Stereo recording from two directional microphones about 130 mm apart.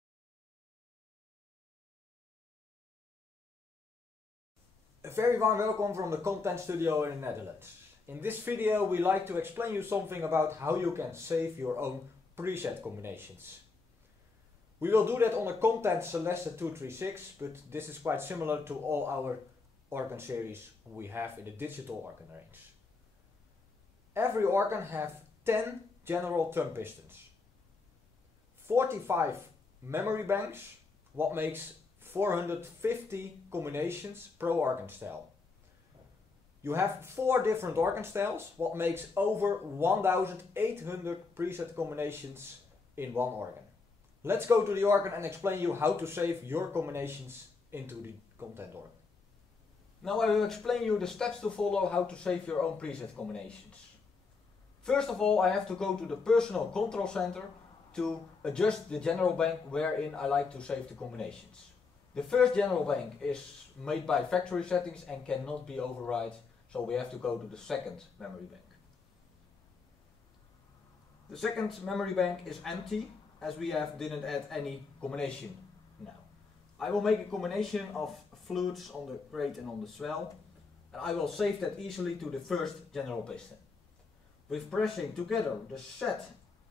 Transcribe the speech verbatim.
A very warm welcome from the content studio in the Netherlands. In this video we like to explain you something about how you can save your own preset combinations. We will do that on a Content Celeste two thirty-six, but this is quite similar to all our organ series we have in the digital organ range. Every organ has ten general thumb pistons, forty-five memory banks, what makes four hundred fifty combinations per organ style. You have four different organ styles, what makes over one thousand eight hundred preset combinations in one organ. Let's go to the organ and explain you how to save your combinations into the content organ. Now I will explain you the steps to follow how to save your own preset combinations. First of all, I have to go to the personal control center to adjust the general bank wherein I like to save the combinations. The first general bank is made by factory settings and cannot be override, so we have to go to the second memory bank. The second memory bank is empty, as we have didn't add any combination now. I will make a combination of flutes on the crate and on the swell, and I will save that easily to the first general piston. With pressing together the set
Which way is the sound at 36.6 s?
20° right (ahead or behind).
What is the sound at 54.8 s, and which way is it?
Speech, 5° left (ahead or behind).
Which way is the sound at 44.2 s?
20° right (ahead or behind).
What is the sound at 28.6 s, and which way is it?
Speech, 20° right (ahead or behind).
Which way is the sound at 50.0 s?
5° left (ahead or behind).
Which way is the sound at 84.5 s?
Centre (ahead or behind).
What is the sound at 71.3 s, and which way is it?
A man's voice, centre (ahead or behind).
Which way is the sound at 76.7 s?
Centre (ahead or behind).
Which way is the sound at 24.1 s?
20° right (ahead or behind).